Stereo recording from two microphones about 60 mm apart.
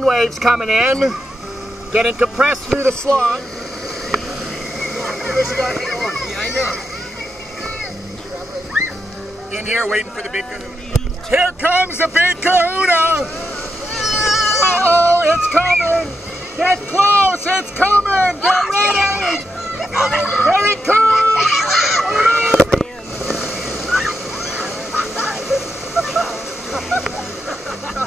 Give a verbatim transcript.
Waves coming in, getting compressed through the slot. This guy, hang on. Yeah, I know. In here waiting for the big kahuna. Here comes the big kahuna! Uh-oh, it's coming! Get close, it's coming! Get ready! Here it comes!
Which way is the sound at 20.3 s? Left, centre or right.
Left.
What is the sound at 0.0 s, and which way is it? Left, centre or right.
Speech, centre.